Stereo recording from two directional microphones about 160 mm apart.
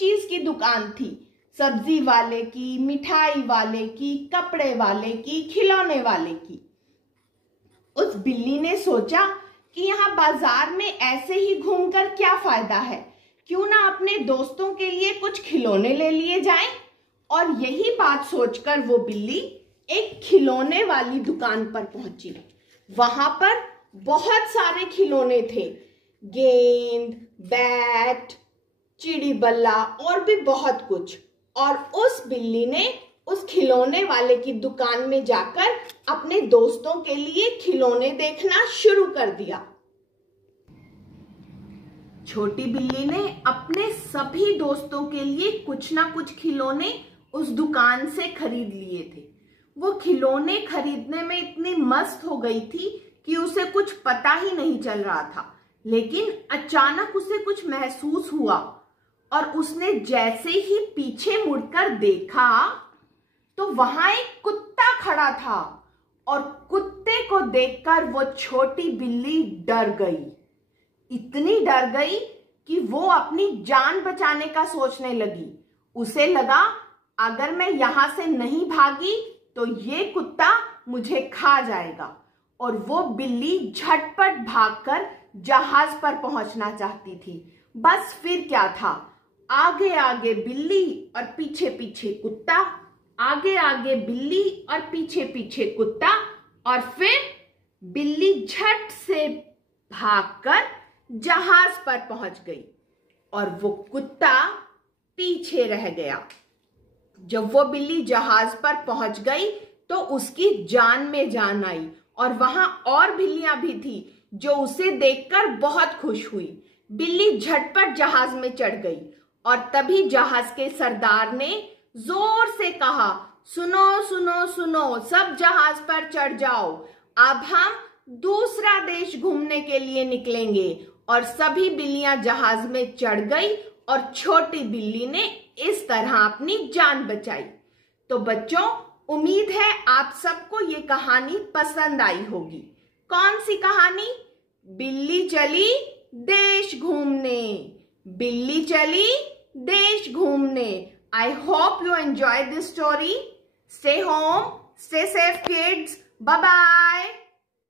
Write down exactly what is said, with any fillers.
चीज की दुकान थी, सब्जी वाले की, मिठाई वाले की, कपड़े वाले की, खिलौने वाले की। उस बिल्ली ने सोचा कि यहाँ बाजार में ऐसे ही घूमकर क्या फायदा है, क्यों ना अपने दोस्तों के लिए कुछ खिलौने ले लिए जाएं। और यही बात सोचकर वो बिल्ली एक खिलौने वाली दुकान पर पहुंची। वहां पर बहुत सारे खिलौने थे, गेंद, बैट, चिड़ी बल्ला और भी बहुत कुछ। और उस बिल्ली ने उस खिलौने वाले की दुकान में जाकर अपने दोस्तों के लिए खिलौने देखना शुरू कर दिया। छोटी बिल्ली ने अपने सभी दोस्तों के लिए कुछ ना कुछ खिलौने उस दुकान से खरीद लिए थे। वो खिलौने खरीदने में इतनी मस्त हो गई थी कि उसे कुछ पता ही नहीं चल रहा था। लेकिन अचानक उसे कुछ महसूस हुआ और उसने जैसे ही पीछे मुड़कर देखा तो वहां एक कुत्ता खड़ा था और कुत्ते को देखकर वो छोटी बिल्ली डर गई। इतनी डर गई कि वो अपनी जान बचाने का सोचने लगी। उसे लगा अगर मैं यहां से नहीं भागी तो ये कुत्ता मुझे खा जाएगा। और वो बिल्ली झटपट भागकर जहाज पर पहुंचना चाहती थी। बस फिर क्या था, आगे आगे बिल्ली और पीछे पीछे कुत्ता, आगे आगे बिल्ली और पीछे पीछे कुत्ता। और फिर बिल्ली झट से भागकर जहाज पर पहुंच गई और वो कुत्ता पीछे रह गया। जब वो बिल्ली जहाज पर पहुंच गई तो उसकी जान में जान आई और वहां और बिल्लियां भी थी जो उसे देखकर बहुत खुश हुई। बिल्ली झटपट जहाज में चढ़ गई और तभी जहाज के सरदार ने जोर से कहा, सुनो सुनो सुनो, सब जहाज पर चढ़ जाओ, अब हम दूसरा देश घूमने के लिए निकलेंगे। और सभी बिल्लियां जहाज में चढ़ गई और छोटी बिल्ली ने इस तरह अपनी जान बचाई। तो बच्चों, उम्मीद है आप सबको ये कहानी पसंद आई होगी। कौन सी कहानी? बिल्ली चली देश घूमने। बिल्ली चली देश घूमने। I hope you enjoy this story. Stay home, stay safe kids. Bye bye.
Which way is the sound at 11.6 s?
45° left (ahead or behind).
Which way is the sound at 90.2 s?
20° left (ahead or behind).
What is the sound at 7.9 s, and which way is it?
A woman's voice, 40° left (ahead or behind).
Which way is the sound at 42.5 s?
20° left (ahead or behind).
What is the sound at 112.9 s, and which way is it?
A woman's voice, 30° left (ahead or behind).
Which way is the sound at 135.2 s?
30° left (ahead or behind).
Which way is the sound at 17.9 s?
30° left (ahead or behind).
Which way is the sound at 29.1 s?
Centre (ahead or behind).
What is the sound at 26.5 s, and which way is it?
A woman's voice, 25° left (ahead or behind).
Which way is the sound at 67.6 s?
15° left (ahead or behind).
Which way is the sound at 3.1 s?
45° left (ahead or behind).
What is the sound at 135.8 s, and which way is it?
A woman's voice, 30° left (ahead or behind).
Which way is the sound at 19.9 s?
30° left (ahead or behind).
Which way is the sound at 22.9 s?
30° left (ahead or behind).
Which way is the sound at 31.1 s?
30° left (ahead or behind).